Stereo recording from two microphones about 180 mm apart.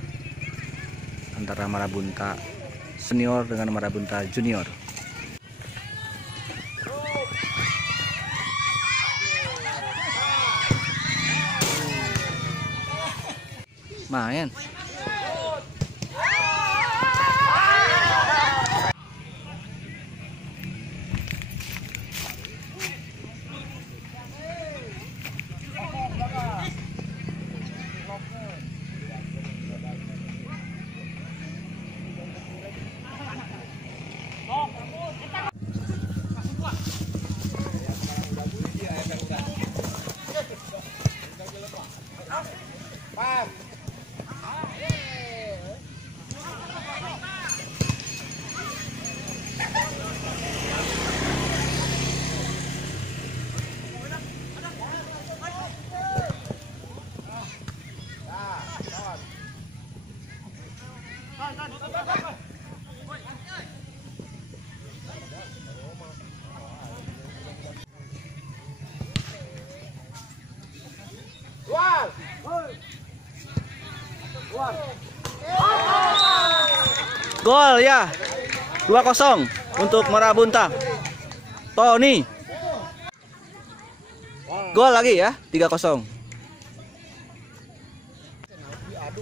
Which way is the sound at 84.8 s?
Centre (ahead or behind).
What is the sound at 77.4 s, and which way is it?
Speech, 5° right (ahead or behind).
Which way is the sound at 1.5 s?
Centre (ahead or behind).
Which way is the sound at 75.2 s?
Centre (ahead or behind).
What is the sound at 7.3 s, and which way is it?
Crowd, 50° right (ahead or behind).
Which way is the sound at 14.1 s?
5° left (ahead or behind).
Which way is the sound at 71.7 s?
20° left (ahead or behind).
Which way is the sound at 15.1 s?
15° left (ahead or behind).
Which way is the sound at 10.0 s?
50° right (ahead or behind).